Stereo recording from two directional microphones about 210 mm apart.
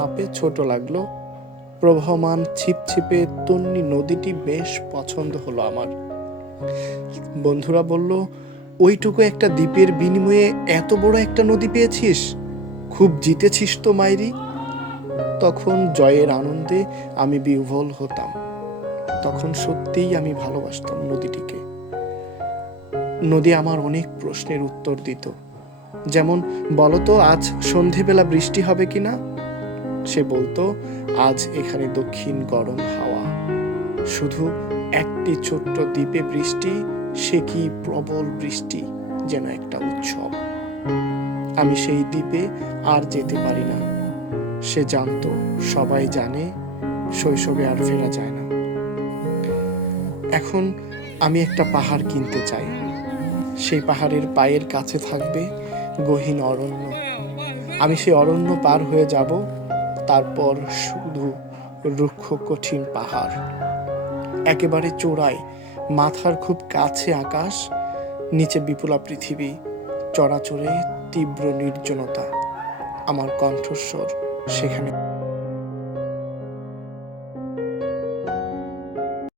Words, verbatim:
মাপে ছোট লাগলো। প্রবহমান ছিপছিপে তন্নি নদীটি বেশ পছন্দ হলো আমার। বন্ধুরা বলল, ওইটুকু একটা দ্বীপের বিনিময়ে এত বড় একটা নদী পেয়েছিস, খুব জিতেছিস তো মাইরি। তখন জয়ের আনন্দে আমি বিহ্বল হতাম। তখন সত্যিই আমি ভালোবাসতাম নদীটিকে। নদী আমার অনেক প্রশ্নের উত্তর দিত, যেমন বলতো আজ সন্ধেবেলা বৃষ্টি হবে কিনা। সে বলতো, আজ এখানে দক্ষিণ গরম হাওয়া। শুধু একটি ছোট্ট দ্বীপে বৃষ্টি, সে কি প্রবল বৃষ্টি, যেন একটা উৎসব। আমি সেই দ্বীপে আর যেতে পারি না। সে জানতো, সবাই জানে, শৈশবে আর ফেরা যায় না। এখন আমি একটা পাহাড় কিনতে চাই। সেই পাহাড়ের পায়ের কাছে থাকবে গহীন অরণ্য। আমি সেই অরণ্য পার হয়ে যাব, তারপর শুধু রুক্ষ কঠিন পাহাড়। একেবারে চূড়ায়, মাথার খুব কাছে আকাশ, নিচে বিপুলা পৃথিবী, চড়াচড়ে তীব্র নির্জনতা। আমার কণ্ঠস্বর সেখানে।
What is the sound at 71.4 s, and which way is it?
Speech, 45° right (ahead or behind).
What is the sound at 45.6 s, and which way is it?
Speech, 30° right (ahead or behind).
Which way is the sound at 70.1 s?
25° right (ahead or behind).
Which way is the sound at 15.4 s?
25° right (ahead or behind).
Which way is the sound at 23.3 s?
25° right (ahead or behind).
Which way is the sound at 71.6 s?
30° right (ahead or behind).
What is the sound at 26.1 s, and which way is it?
Speech, 30° right (ahead or behind).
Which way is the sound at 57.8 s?
30° right (ahead or behind).